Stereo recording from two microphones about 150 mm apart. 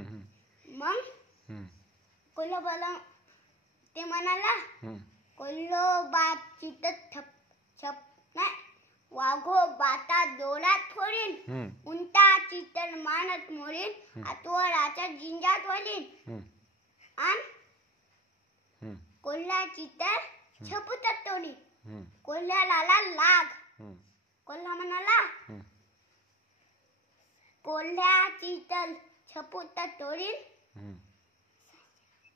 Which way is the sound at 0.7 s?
10° left (ahead or behind).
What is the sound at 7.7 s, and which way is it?
Babbling, 15° left (ahead or behind).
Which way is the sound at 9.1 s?
10° left (ahead or behind).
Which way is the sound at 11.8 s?
15° left (ahead or behind).